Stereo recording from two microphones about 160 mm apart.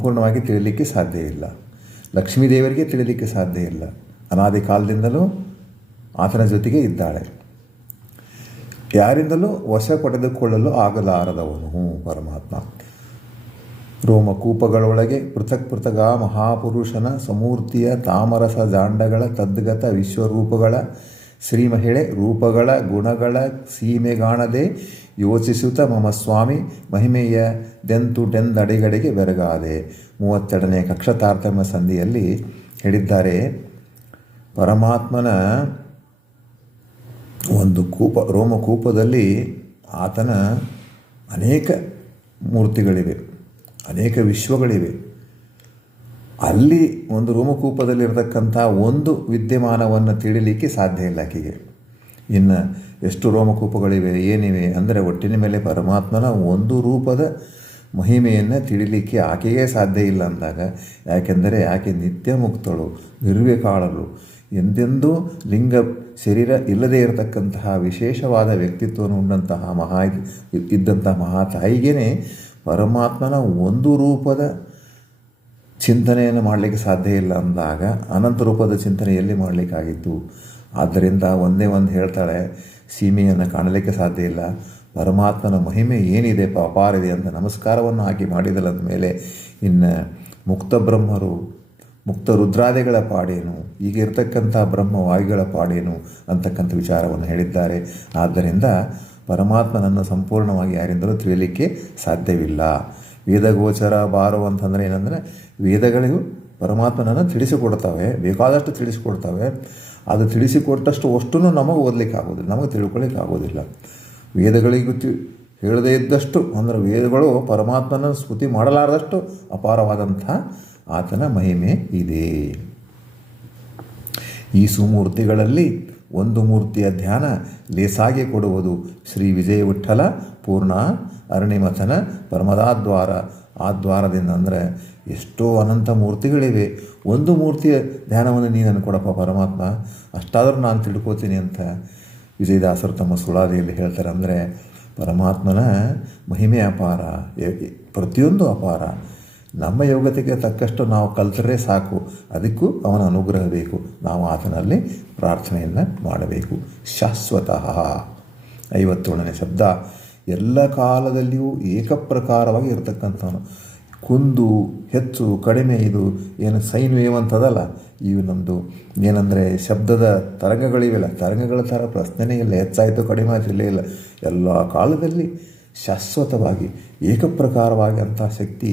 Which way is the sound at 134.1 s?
35° left (ahead or behind).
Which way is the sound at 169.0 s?
30° left (ahead or behind).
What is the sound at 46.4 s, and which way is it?
Speech, 35° left (ahead or behind).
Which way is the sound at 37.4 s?
35° left (ahead or behind).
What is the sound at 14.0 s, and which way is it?
A man's voice, 35° left (ahead or behind).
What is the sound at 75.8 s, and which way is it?
A man's voice, 35° left (ahead or behind).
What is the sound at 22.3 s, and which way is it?
A man's voice, 35° left (ahead or behind).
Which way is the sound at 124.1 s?
35° left (ahead or behind).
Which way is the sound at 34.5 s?
35° left (ahead or behind).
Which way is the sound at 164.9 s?
30° left (ahead or behind).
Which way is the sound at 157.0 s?
35° left (ahead or behind).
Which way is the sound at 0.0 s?
35° left (ahead or behind).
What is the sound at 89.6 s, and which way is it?
A man's voice, 30° left (ahead or behind).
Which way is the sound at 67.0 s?
35° left (ahead or behind).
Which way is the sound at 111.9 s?
40° left (ahead or behind).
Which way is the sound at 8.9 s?
35° left (ahead or behind).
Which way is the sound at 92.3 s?
35° left (ahead or behind).